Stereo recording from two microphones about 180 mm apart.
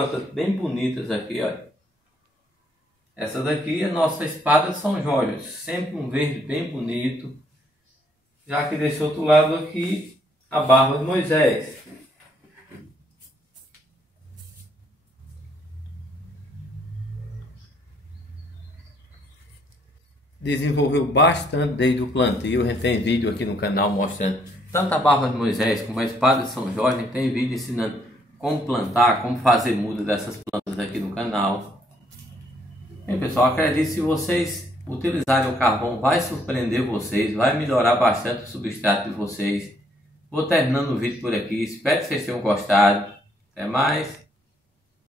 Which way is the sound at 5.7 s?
5° right (ahead or behind).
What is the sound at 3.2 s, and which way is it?
Speech, centre (ahead or behind).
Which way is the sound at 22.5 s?
75° left (ahead or behind).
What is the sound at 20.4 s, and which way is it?
Speech, 75° left (ahead or behind).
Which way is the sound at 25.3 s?
Centre (ahead or behind).